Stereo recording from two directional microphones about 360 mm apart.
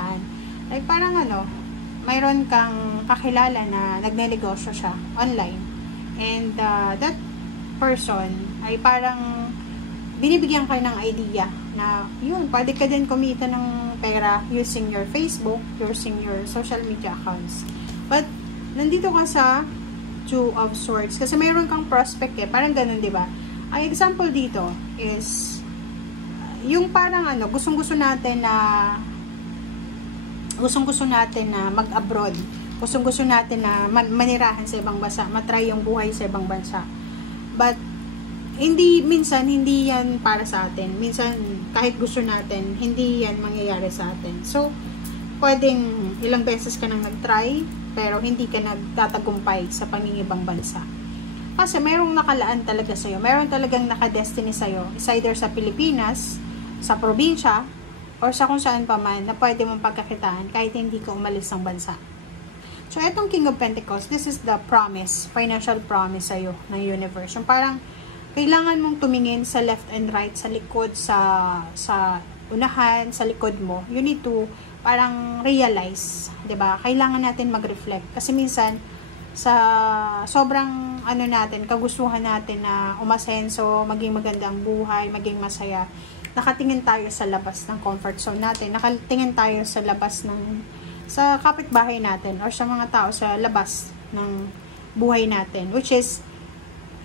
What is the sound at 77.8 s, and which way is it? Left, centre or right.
A woman's voice, centre.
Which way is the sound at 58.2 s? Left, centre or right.
Centre.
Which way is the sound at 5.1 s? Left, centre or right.
Centre.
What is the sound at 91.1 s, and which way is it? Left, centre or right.
A woman's voice, centre.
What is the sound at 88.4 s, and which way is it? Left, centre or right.
A woman's voice, centre.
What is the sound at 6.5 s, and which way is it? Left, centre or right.
A woman's voice, centre.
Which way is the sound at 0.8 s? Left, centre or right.
Centre.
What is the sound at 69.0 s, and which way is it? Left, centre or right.
A woman's voice, centre.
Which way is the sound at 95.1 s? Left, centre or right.
Centre.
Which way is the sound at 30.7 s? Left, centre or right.
Centre.